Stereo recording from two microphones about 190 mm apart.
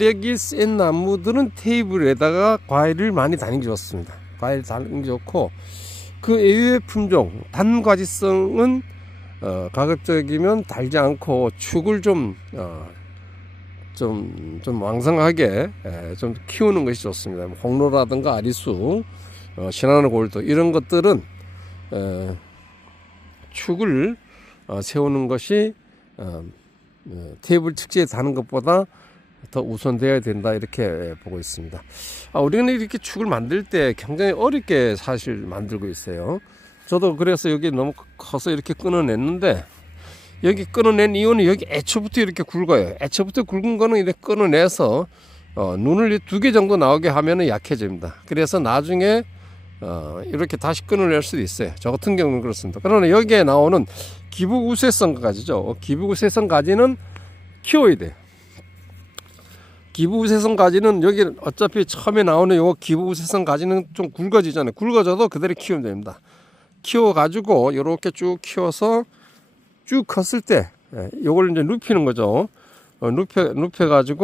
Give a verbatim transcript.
껍데기 센 나무들은 테이블에다가 과일을 많이 다니기 좋습니다. 과일 다니기 좋고, 그 예외 품종 단과지성은 어, 가급적이면 달지 않고 축을 좀 어, 좀, 좀 왕성하게 에, 좀 키우는 것이 좋습니다. 홍로라든가 아리수, 어, 시나노 골드 이런 것들은 에, 축을 어, 세우는 것이 어, 어, 테이블 측지에 다는 것보다 더 우선되어야 된다, 이렇게 보고 있습니다. 아, 우리는 이렇게 축을 만들 때 굉장히 어렵게 사실 만들고 있어요. 저도 그래서 여기 너무 커서 이렇게 끊어냈는데, 여기 끊어낸 이유는 여기 애초부터 이렇게 굵어요. 애초부터 굵은 거는 이렇게 끊어내서 어, 눈을 두 개 정도 나오게 하면은 약해집니다. 그래서 나중에 어, 이렇게 다시 끊어낼 수도 있어요. 저 같은 경우는 그렇습니다. 그러나 여기에 나오는 기부우세성 가지죠. 기부우세성 가지는 키워야 돼요. 기부우세성 가지는 여기 어차피 처음에 나오는 요 기부우세성 가지는 좀 굵어지잖아요. 굵어져도 그대로 키우면 됩니다. 키워 가지고 이렇게 쭉 키워서 쭉 컸을 때 요걸 이제 눕히는 거죠. 어, 눕혀 눕혀 가지고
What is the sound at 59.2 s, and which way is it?
Music, 5° left (ahead or behind).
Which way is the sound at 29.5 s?
Centre (ahead or behind).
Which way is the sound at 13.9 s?
20° left (ahead or behind).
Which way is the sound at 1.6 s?
Centre (ahead or behind).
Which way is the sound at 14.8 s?
Centre (ahead or behind).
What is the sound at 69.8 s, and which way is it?
A man's voice, 15° left (ahead or behind).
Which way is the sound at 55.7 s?
Centre (ahead or behind).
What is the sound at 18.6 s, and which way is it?
Speech, 30° left (ahead or behind).